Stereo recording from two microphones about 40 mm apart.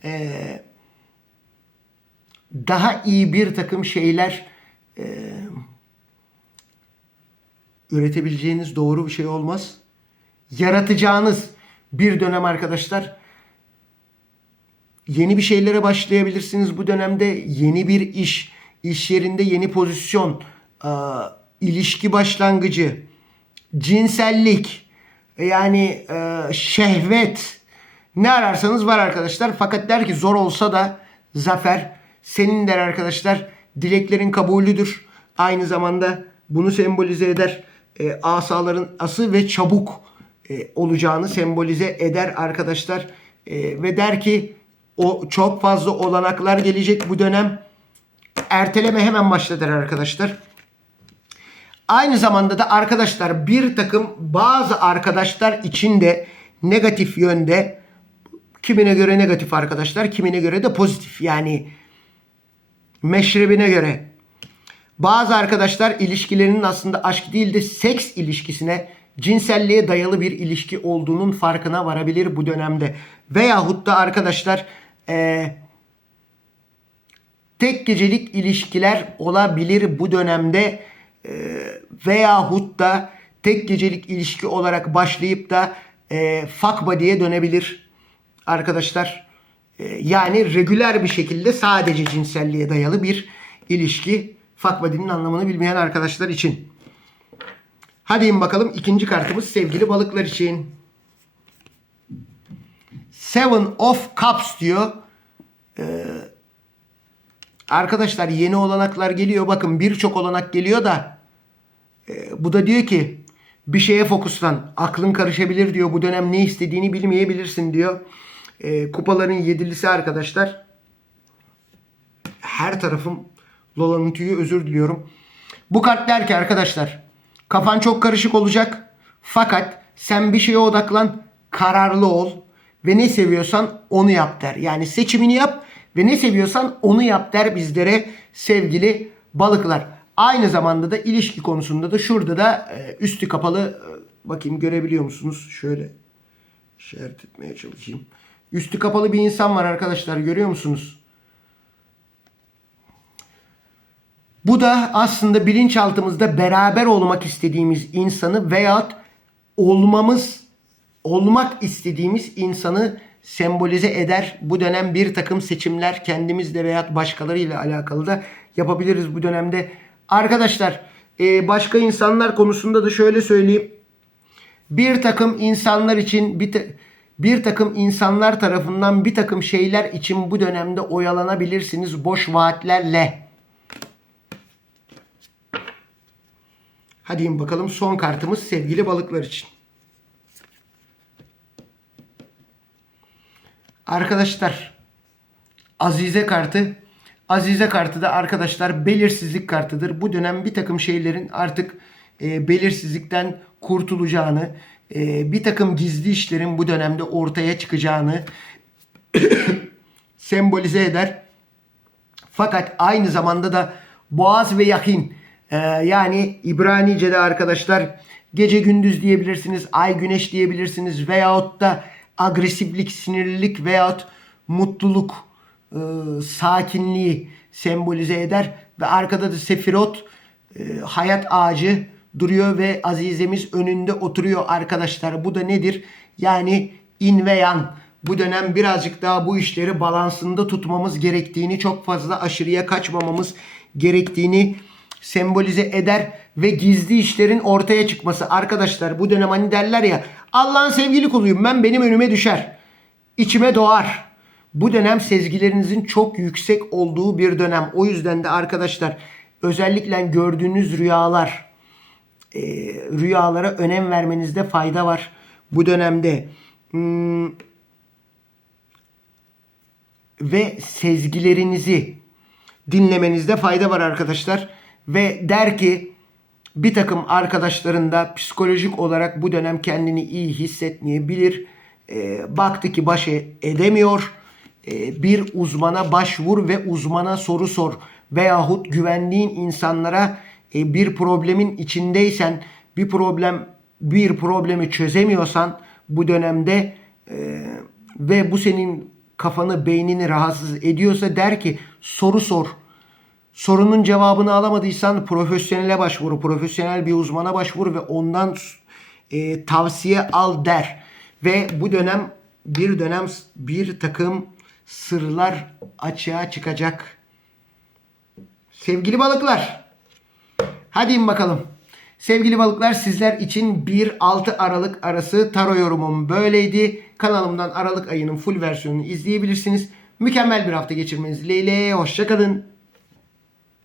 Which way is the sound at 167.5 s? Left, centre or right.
Left.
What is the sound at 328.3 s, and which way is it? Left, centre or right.
Speech, centre.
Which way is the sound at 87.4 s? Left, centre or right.
Left.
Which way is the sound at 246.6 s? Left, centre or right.
Left.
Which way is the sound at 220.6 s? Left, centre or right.
Left.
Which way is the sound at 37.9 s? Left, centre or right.
Centre.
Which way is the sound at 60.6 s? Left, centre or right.
Centre.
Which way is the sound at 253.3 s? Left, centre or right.
Left.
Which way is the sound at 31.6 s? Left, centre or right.
Left.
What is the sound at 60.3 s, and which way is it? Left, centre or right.
Speech, centre.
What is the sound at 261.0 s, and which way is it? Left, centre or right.
Speech, left.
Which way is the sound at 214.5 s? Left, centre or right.
Left.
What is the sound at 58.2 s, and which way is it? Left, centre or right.
Speech, left.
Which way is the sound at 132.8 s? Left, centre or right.
Left.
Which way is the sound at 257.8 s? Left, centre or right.
Centre.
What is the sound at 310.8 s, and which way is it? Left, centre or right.
Speech, left.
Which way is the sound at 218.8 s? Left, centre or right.
Left.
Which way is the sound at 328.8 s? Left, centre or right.
Left.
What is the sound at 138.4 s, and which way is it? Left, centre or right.
Speech, left.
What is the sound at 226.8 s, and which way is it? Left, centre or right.
Speech, left.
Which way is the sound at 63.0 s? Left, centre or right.
Left.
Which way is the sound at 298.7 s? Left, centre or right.
Left.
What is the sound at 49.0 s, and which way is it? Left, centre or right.
Speech, left.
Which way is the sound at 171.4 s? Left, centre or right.
Left.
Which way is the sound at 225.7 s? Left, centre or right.
Left.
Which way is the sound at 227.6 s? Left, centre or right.
Centre.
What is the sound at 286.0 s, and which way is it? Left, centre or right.
Speech, left.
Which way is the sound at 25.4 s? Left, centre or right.
Left.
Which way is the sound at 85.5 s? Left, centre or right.
Left.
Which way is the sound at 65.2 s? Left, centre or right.
Left.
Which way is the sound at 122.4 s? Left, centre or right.
Centre.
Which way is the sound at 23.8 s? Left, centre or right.
Centre.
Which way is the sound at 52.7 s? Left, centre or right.
Left.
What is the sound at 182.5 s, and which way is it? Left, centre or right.
Speech, left.